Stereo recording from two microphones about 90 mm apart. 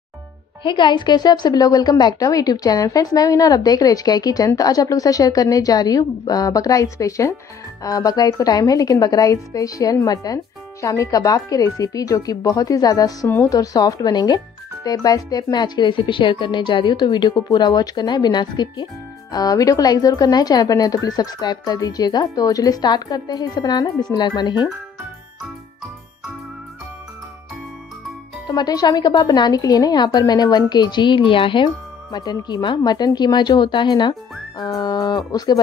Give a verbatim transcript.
Hey guys, कैसे आप सभी लोग। Welcome back to our YouTube channel. Friends, मैं विनर, आप देख रहे हैं किचन। तो आज आप लोगों के साथ शेयर करने जा रही हूँ बकरा ईद स्पेशल। बकरा ईद को टाइम है, लेकिन बकरा ईद स्पेशल मटन शामी कबाब की रेसिपी, जो कि बहुत ही ज़्यादा स्मूथ और सॉफ्ट बनेंगे। स्टेप बाय स्टेप मैं आज की रेसिपी शेयर करने जा रही हूँ, तो वीडियो को पूरा वॉच करना है बिना स्किप किए। वीडियो को लाइक ज़रूर करना है, चैनल पर नहीं तो प्लीज़ सब्सक्राइब कर दीजिएगा। तो चलिए स्टार्ट करते हैं इसे बनाना। बिस्मिल्लाहिर्रहमानिर्रहीम। तो मटन शामी कबाब बनाने के लिए ना यहाँ पर मैंने वन के जी लिया है मटन कीमा। मटन कीमा जो होता है ना, आ, उसके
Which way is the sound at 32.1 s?
50° left (ahead or behind).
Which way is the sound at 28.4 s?
50° left (ahead or behind).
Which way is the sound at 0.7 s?
60° left (ahead or behind).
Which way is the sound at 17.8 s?
50° left (ahead or behind).